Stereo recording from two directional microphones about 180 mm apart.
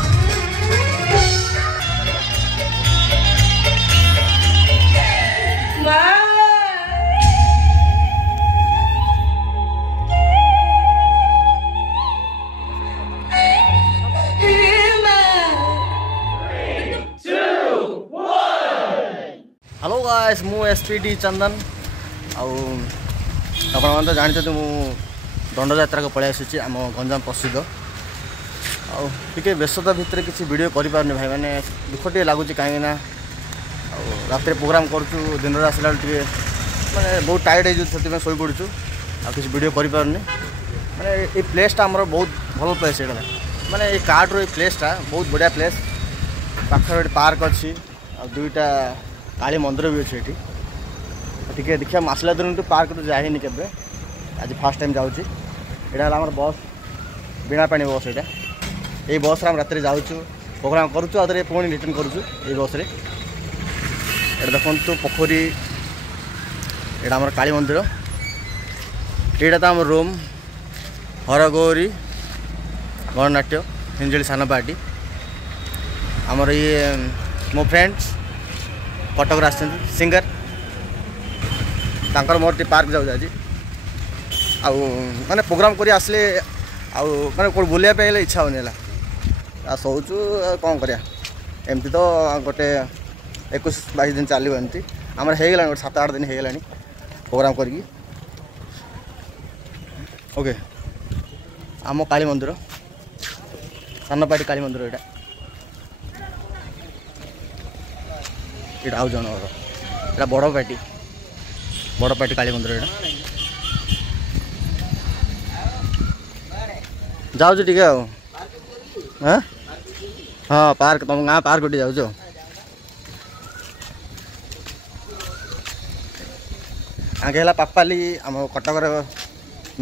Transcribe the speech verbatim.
hello guys मु SPD चंदन आपण तो जानते मु दंड यात्रा को पलि आसुची आम गंजाम प्रसिद्ध आगे व्यस्तता भितर किसी वीडियो कर पारनी भाई मैंने दुख टे लगुच कहीं रात प्रोग्राम करूँ दिन आसला टे मैंने बहुत टायर्ड हो शो पड़ू आ किसी वीडियो कर पारनी मैंने ये प्लेसटा आमर बहुत भल प्लेस ये मैंने ये कार्ड रो प्लेसटा बहुत बढ़िया प्लेस पाखर पार्क अच्छी आ दुईटा काली मंदिर भी अच्छे ये देखिए आसला दिन तो पार्क तो जाए के आज फास्ट टाइम जाऊँगी यहाँ आम बस बीणा पानी बस यहाँ ये बस आम रात जाऊँ प्रोग्राम करुँ आदि पुणी रिटर्न करुँ ये बस रे देखो पोखरी यहाँ आम काली मंदिर यहाँ तो आम रूम हरगौरी गणनाट्य हिंजली सान पार्टी आमर ये मो फ्रेंड्स कटक सिंगर तांकर मोर पार्क जाऊ आज माने प्रोग्राम करी आसले आउ माने कोड बुलिया पे इच्छा होने आ सोचू कौन करिया एमती तो गोटे इक्कीस बाईस दिन चलो एमती आमर हो गला सात आठ दिन हो गला प्रोग्राम करी ओके आम काली मंदिर सानपाटी काली मंदिर यहाँ ये आउ जन यहाँ बड़ पाटी बड़ पाटी काली मंदिर यहाँ जाऊँ टे हाँ हाँ पार्क तुम गाँ पार्क टे जाऊँ आगे है पापाली आम कटक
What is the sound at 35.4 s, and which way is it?
Speech, 10° left (ahead or behind).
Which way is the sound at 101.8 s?
5° right (ahead or behind).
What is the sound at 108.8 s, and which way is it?
Speech, centre (ahead or behind).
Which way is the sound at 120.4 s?
25° left (ahead or behind).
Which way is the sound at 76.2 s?
Centre (ahead or behind).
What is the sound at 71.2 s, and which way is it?
A man's voice, centre (ahead or behind).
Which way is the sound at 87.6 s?
10° left (ahead or behind).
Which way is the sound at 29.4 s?
5° left (ahead or behind).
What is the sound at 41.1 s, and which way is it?
Speech, 15° left (ahead or behind).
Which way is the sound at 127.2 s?
10° left (ahead or behind).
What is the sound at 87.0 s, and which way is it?
Speech, 5° right (ahead or behind).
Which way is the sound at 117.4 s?
25° left (ahead or behind).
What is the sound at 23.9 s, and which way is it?
Speech, 10° left (ahead or behind).